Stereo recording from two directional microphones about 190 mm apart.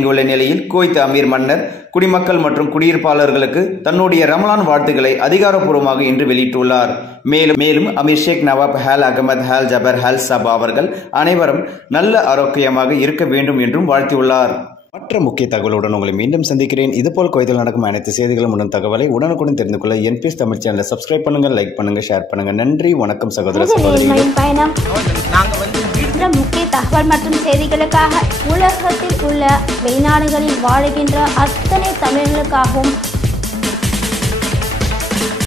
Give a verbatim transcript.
உள்ள நிலையில் குவைத் அமீர் மன்னர் குடிமக்கள் மற்றும் குடியிருப்பாளர்களுக்கு தன்னுடைய ரமலான் வாழ்த்துக்களை அதிகாரப்பூர்வமாக இன்று வெளியிட்டுள்ளார். மேலும் மேலும் அமீர் ஷேக் நவாப் ஹால் அகமது ஹால் ஜபர் ஹால் சபா அவர்கள் அனைவரும் நல்ல ஆரோக்கியமாக இருக்க வேண்டும் என்றும் வாழ்த்தியுள்ளார். மற்ற முக்கிய தகவலுடன் உங்களை மீண்டும் சந்திக்கிறேன். இதுபோல் குவைத்தில் நடக்கும் அனைத்து செய்திகளும் மற்றும் தகவலை உடனுக்குடன் தெரிந்து கொள்ள என்பிஎஸ் தமிழ் சேனலை சப்ஸ்கிரைப் பண்ணுங்க, லைக் பண்ணுங்க, ஷேர் பண்ணுங்க. நன்றி, வணக்கம் சகோதர சகோதரிகளே. முக்கிய தகவல் மற்றும் செய்திகளுக்காக உலகத்தில் உள்ள வெளிநாடுகளில் வாழுகின்ற அத்தனை தமிழர்களுக்காகவும்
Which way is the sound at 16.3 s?
25° left (ahead or behind).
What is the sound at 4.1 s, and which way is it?
A man's voice, 15° left (ahead or behind).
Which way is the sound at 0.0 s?
15° left (ahead or behind).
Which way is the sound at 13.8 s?
15° left (ahead or behind).